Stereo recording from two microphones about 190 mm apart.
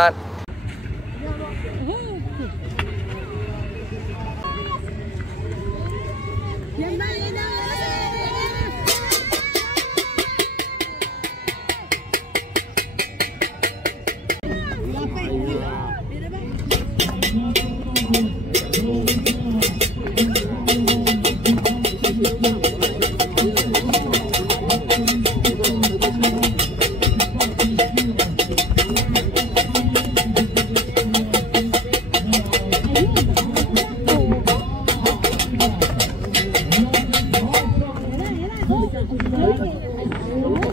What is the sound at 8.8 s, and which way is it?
Music, 35° right (ahead or behind).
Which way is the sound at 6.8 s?
50° right (ahead or behind).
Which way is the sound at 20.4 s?
30° right (ahead or behind).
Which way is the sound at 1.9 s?
55° right (ahead or behind).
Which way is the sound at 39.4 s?
25° right (ahead or behind).